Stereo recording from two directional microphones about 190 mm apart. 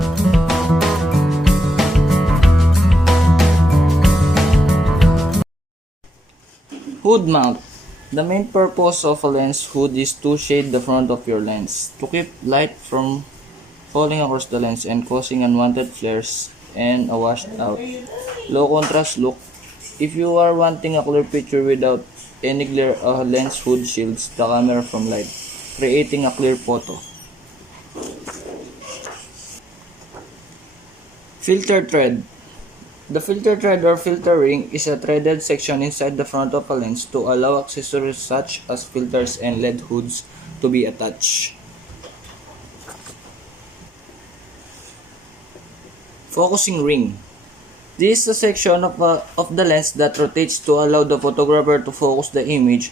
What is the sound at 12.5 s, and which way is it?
Speech, 35° right (ahead or behind).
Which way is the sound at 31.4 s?
45° right (ahead or behind).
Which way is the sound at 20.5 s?
40° right (ahead or behind).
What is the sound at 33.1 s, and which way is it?
Speech, 45° right (ahead or behind).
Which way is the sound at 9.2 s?
35° right (ahead or behind).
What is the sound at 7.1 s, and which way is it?
Speech, 40° right (ahead or behind).